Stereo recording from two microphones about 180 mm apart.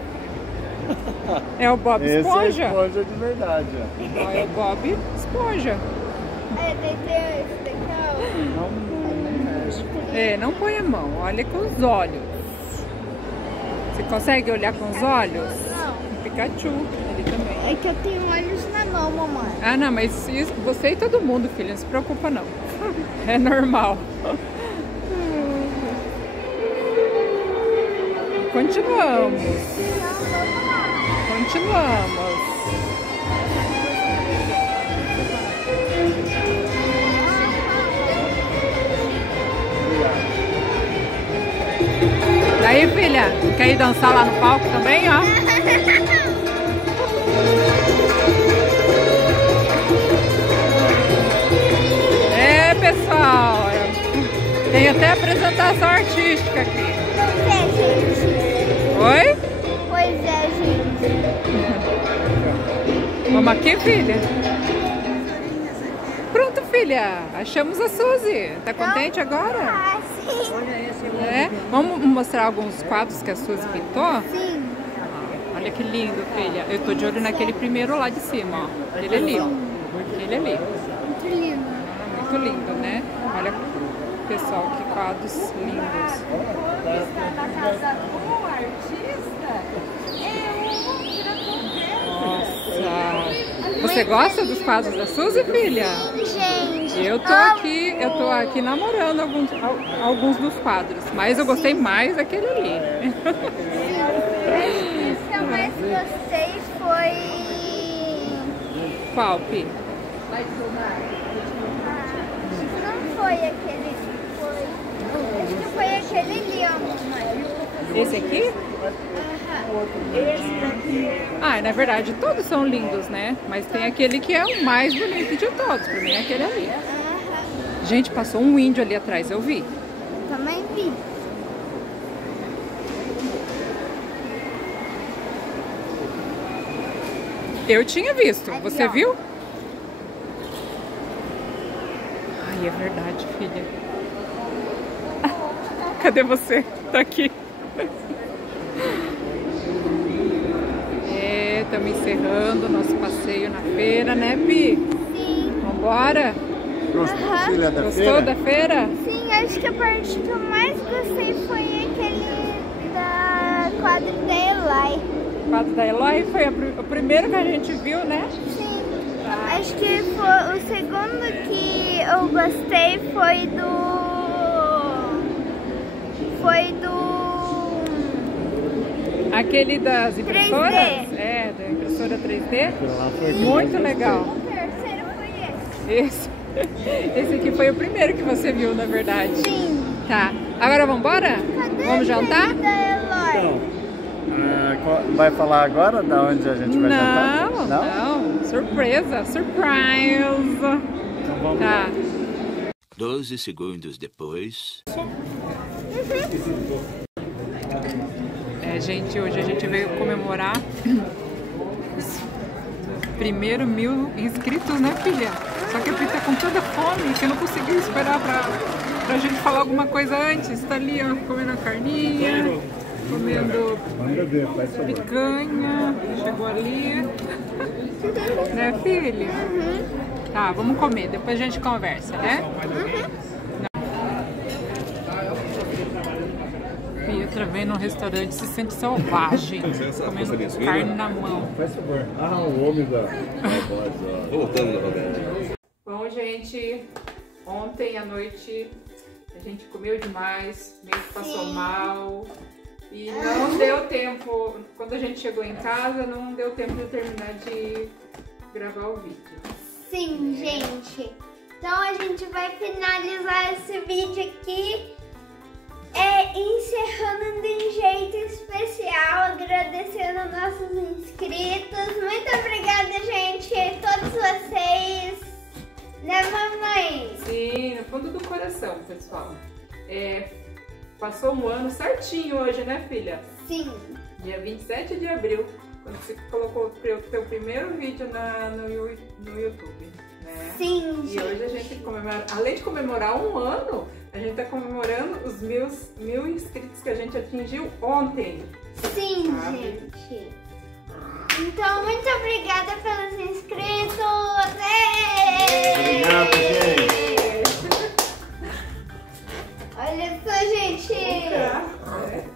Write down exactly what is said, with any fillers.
É o Bob Esponja? Esse é Esponja de verdade, ó. Ó, é o Bob Esponja. É, tem esse daqui, ó. Não, é, não põe a mão, olha com os olhos. Você consegue olhar com os olhos? Não. O Pikachu, ele também. É que eu tenho olhos na mão, mamãe. Ah, não, mas isso, você e todo mundo, filho, não se preocupa não. É normal. Continuamos. Continuamos. Daí, filha, quer ir dançar lá no palco também, ó? É, pessoal, tem até apresentação artística aqui. Pois é, gente. Oi? Pois é, gente. Vamos aqui, filha? Pronto, filha. Achamos a Suzy. Tá contente agora? Ah, sim. É? Vamos mostrar alguns quadros que a Suzy pintou? Sim. Ah, olha que lindo, filha. Eu tô de olho naquele primeiro lá de cima, ó. Aquele ali, ó. Aquele ali. Muito lindo. Ah, muito lindo, né? Olha, pessoal, que quadros lindos. Está na casa com o artista é Nossa. Você gosta dos quadros da Suzy, filha? Gente, eu tô aqui, eu tô aqui namorando alguns, alguns dos quadros, mas eu gostei mais daquele ali. Sim, o que eu mais gostei foi... Qual, Pi? Não foi aquele, foi... Acho que foi aquele ali, ó, mamãe. Esse aqui? Uhum. Esse daqui. Ah, na verdade todos são lindos, né? Mas tem aquele que é o mais bonito de todos, pra mim é aquele ali. Uhum. Gente, passou um índio ali atrás, eu vi. Eu também vi. Eu tinha visto, ali, você ó. Viu? Ai, é verdade, filha. Cadê você? Tá aqui. É, estamos encerrando o nosso passeio na feira, né, Pi? Sim. Vambora? Gostou, uhum. filha, da Gostou feira? da feira? Sim, acho que a parte que eu mais gostei foi aquele da quadro da Eloy. O quadro da Eloy foi o primeiro que a gente viu, né? Sim. Tá. Acho que foi, o segundo que eu gostei foi do... Foi do... Aquele das impressoras? três D. É, da impressora três D. Muito legal. O terceiro foi esse. Esse. Esse aqui foi o primeiro que você viu, na verdade. Sim. Tá. Agora vamos embora? Cadê vamos jantar? Então, uh, vai falar agora da onde a gente vai não, jantar? Não, não. Surpresa. Surprise. Então vamos tá. doze segundos depois. É, gente, hoje a gente veio comemorar os primeiros mil inscritos, né, filha? Só que a Pri tá com tanta fome que eu não consegui esperar pra, pra gente falar alguma coisa antes. Tá ali, ó, comendo a carninha, comendo picanha, chegou ali. Né, filha? Uhum. Tá, vamos comer, depois a gente conversa, né? Uhum. Pietra vem num restaurante e se sente selvagem, comendo carne na mão. Faz favor. Ah, o homem da voz. Voltando na roda. Bom, gente, ontem à noite a gente comeu demais, meio que passou mal e não deu tempo, quando a gente chegou em casa, não deu tempo de terminar de gravar o vídeo. Sim, gente. Então a gente vai finalizar esse vídeo aqui, é, encerrando de um jeito especial, agradecendo aos nossos inscritos. Muito obrigada, gente, todos vocês. Né, mamãe? Sim, no fundo do coração, pessoal. É, passou um ano certinho hoje, né, filha? Sim. Dia vinte e sete de abril, quando você colocou o teu primeiro vídeo na, no, no YouTube, né? Sim, E gente. hoje a gente comemora, além de comemorar um ano, a gente tá comemorando os mil, mil inscritos que a gente atingiu ontem. Sim, sabe? Gente. Então, muito obrigada pelos inscritos. Obrigado, gente. Olha só, gente.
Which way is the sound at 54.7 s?
Centre (ahead or behind).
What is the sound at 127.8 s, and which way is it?
A woman's voice, centre (ahead or behind).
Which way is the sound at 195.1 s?
10° right (ahead or behind).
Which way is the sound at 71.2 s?
Centre (ahead or behind).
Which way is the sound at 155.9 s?
5° left (ahead or behind).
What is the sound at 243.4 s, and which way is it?
A woman's voice, centre (ahead or behind).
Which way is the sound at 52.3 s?
Centre (ahead or behind).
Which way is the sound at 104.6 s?
5° right (ahead or behind).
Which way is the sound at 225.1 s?
10° left (ahead or behind).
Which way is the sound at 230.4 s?
Centre (ahead or behind).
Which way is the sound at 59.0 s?
Centre (ahead or behind).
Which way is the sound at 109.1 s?
5° right (ahead or behind).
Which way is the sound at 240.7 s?
5° right (ahead or behind).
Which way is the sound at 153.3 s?
5° left (ahead or behind).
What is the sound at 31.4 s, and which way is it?
Speech, centre (ahead or behind).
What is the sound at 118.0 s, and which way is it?
A woman's voice, 15° left (ahead or behind).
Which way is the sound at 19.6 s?
5° left (ahead or behind).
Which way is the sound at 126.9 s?
35° right (ahead or behind).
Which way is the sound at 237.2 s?
Centre (ahead or behind).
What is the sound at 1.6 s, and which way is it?
A woman's voice, 10° left (ahead or behind).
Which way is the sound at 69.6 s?
15° right (ahead or behind).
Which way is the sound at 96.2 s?
20° right (ahead or behind).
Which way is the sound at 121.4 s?
5° left (ahead or behind).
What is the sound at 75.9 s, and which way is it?
A woman's voice, centre (ahead or behind).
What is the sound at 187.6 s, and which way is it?
A woman's voice, centre (ahead or behind).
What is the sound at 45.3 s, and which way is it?
Music, 40° right (ahead or behind).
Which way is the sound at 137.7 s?
Centre (ahead or behind).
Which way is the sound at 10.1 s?
10° left (ahead or behind).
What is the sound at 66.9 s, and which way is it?
A woman's voice, centre (ahead or behind).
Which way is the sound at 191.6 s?
Centre (ahead or behind).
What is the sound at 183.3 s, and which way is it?
Speech, 10° left (ahead or behind).